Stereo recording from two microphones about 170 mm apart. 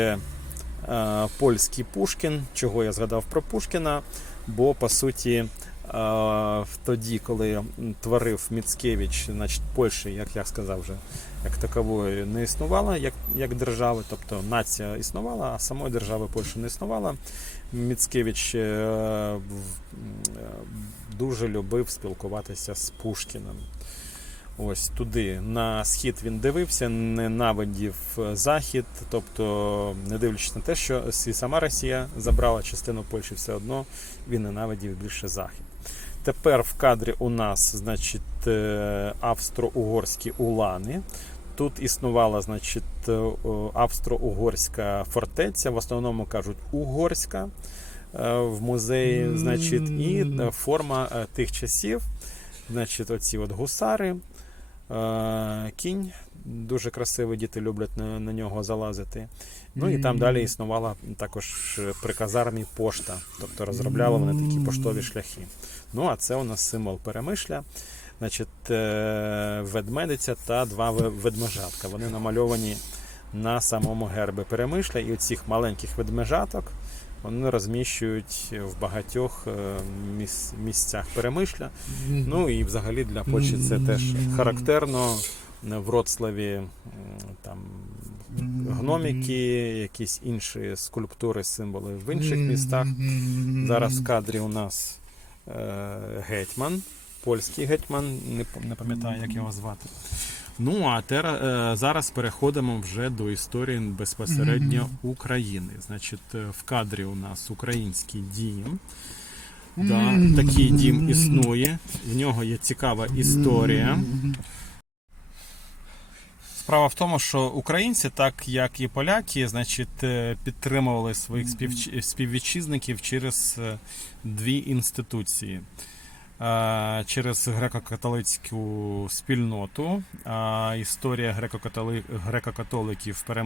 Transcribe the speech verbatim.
Е, польський Пушкін. Чого я згадав про Пушкіна? Бо, по суті, тоді, коли творив Міцкевич, значить, Польщі, як я сказав вже, як такової не існувало, як, як держави, тобто нація існувала, а самої держави Польщі не існувало. Міцкевич дуже любив спілкуватися з Пушкіним. Ось туди, на схід він дивився, ненавидів захід, тобто, не дивлячись на те, що і сама Росія забрала частину Польщі, все одно він ненавидів більше захід. Тепер в кадрі у нас, значить, австро-угорські улани. Тут існувала, значить, австро-угорська фортеця, в основному кажуть угорська в музеї, значить, і форма тих часів, значить, оці от гусари, кінь, дуже красивий, діти люблять на, на нього залазити. Ну і там далі існувала також при казармі пошта, тобто розробляли вони такі поштові шляхи. Ну а це у нас символ Перемишля, значить, ведмедиця та два ведмежатка. Вони намальовані на самому гербі Перемишля, і оцих маленьких ведмежаток вони розміщують в багатьох місцях Перемишля. Ну і взагалі для Польщі це теж характерно. В Вроцлаві там гномики, якісь інші скульптури, символи в інших містах. Зараз в кадрі у нас е, гетьман, польський гетьман, не, не пам'ятаю, як його звати. Ну, а тер, е, зараз переходимо вже до історії безпосередньо України. Значить, в кадрі у нас український дім. Да, такий дім існує, в нього є цікава історія. Справа в тому, що українці, так як і поляки, значить, підтримували своїх співвітчизників через дві інституції. Через греко-католицьку спільноту. Історія греко-католиків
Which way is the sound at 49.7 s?
15° right (ahead or behind).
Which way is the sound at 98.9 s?
10° left (ahead or behind).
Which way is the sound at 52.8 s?
5° left (ahead or behind).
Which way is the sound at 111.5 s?
15° left (ahead or behind).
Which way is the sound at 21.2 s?
Centre (ahead or behind).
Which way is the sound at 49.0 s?
5° right (ahead or behind).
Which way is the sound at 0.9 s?
Centre (ahead or behind).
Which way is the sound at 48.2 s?
Centre (ahead or behind).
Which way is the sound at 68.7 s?
5° left (ahead or behind).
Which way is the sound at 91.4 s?
15° right (ahead or behind).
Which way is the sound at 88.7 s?
Centre (ahead or behind).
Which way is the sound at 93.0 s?
55° right (ahead or behind).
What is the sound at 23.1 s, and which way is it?
Speech, centre (ahead or behind).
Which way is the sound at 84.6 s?
Centre (ahead or behind).